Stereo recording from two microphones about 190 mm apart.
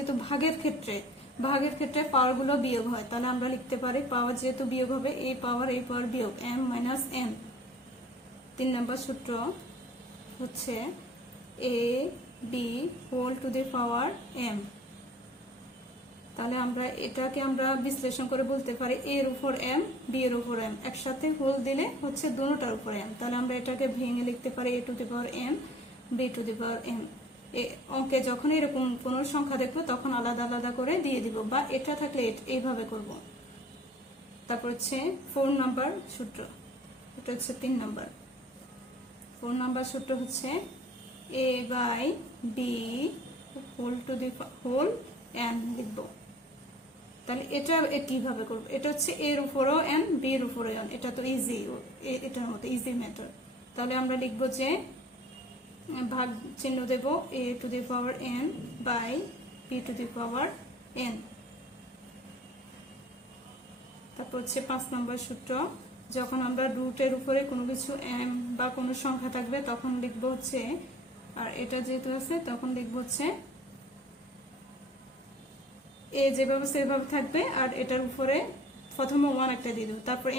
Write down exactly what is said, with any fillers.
যেহেতু ভাগের ক্ষেত্রে ভাগের ক্ষেত্রে পাওয়ার গুলো বিয়োগ হয়, তাহলে আমরা লিখতে পারি পাওয়ার যেহেতু বিয়োগ হবে এ পাওয়ার এ পাওয়ার বিয়োগ এম মাইনাস এন। তিন নম্বর সূত্র হচ্ছে A B whole to the power M. তাহলে আমরা এটাকে আমরা বিশ্লেষণ করে বলতে পারি এ এর উপর এম বি এর উপর এম, একসাথে হোল দিলে হচ্ছে দুটোটার উপর এম। তাহলে আমরা এটাকে ভেঙে লিখতে পারি এ to the power M B to the power M. অঙ্কে যখন এরকম কোন সংখ্যা দেখবো তখন আলাদা আলাদা করে দিয়ে দিব, বা এটা থাকলে এইভাবে করব। তারপর হচ্ছে ফোর নাম্বার সূত্র, এটা হচ্ছে তিন নাম্বার। ফোর নাম্বার সূত্র হচ্ছে এ by B whole to the whole N লিখব। তাহলে এটা কিভাবে করব? এটা হচ্ছে এর উপরও এন বি এর উপরও এন, এটা তো ইজি, এটার মতো ইজি মেথড। তাহলে আমরা লিখবো যে ভাগ চিহ্ন দেব এ to the power N by B to the power N. তারপর হচ্ছে পাঁচ নম্বর সূত্র, যখন আমরা রুটের উপরে কোনো কিছু এম বা কোনো সংখ্যা থাকবে তখন লিখবো হচ্ছে, আর এটা যেহেতু আছে তখন লিখবো হচ্ছে এ যেভাবে সেভাবে থাকবে, আর এটার উপরে প্রথমে ওয়ান একটা দিয়ে দেবো, তারপর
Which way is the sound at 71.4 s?
35° left (ahead or behind).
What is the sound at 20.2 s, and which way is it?
A woman's voice, 30° left (ahead or behind).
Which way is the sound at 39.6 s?
30° left (ahead or behind).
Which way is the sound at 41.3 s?
30° left (ahead or behind).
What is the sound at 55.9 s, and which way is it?
A woman's voice, 30° left (ahead or behind).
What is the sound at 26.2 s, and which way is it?
A woman's voice, 30° left (ahead or behind).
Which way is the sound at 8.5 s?
30° left (ahead or behind).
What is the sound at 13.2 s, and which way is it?
A woman's voice, 25° left (ahead or behind).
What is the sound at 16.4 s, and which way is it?
A woman's voice, 30° left (ahead or behind).